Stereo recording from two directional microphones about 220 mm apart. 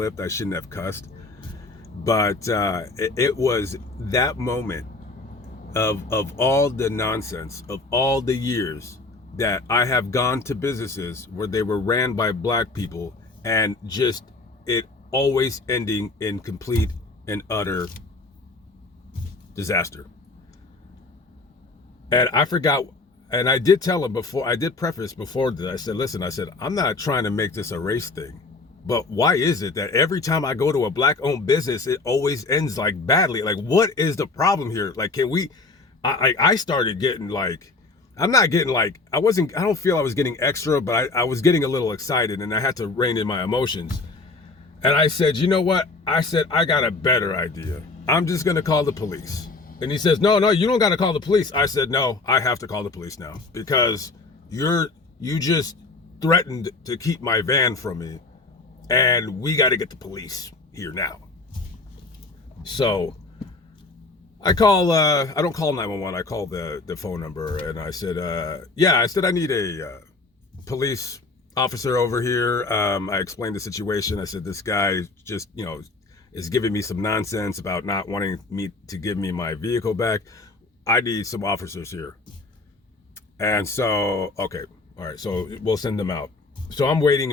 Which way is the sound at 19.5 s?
15° left (ahead or behind).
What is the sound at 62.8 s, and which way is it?
Speech, 20° left (ahead or behind).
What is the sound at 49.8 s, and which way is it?
A man's voice, 20° left (ahead or behind).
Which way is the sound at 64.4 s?
15° left (ahead or behind).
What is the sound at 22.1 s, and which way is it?
Speech, 20° left (ahead or behind).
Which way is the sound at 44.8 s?
25° left (ahead or behind).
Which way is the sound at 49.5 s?
40° left (ahead or behind).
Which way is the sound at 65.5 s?
15° left (ahead or behind).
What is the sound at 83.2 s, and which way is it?
Speech, 10° left (ahead or behind).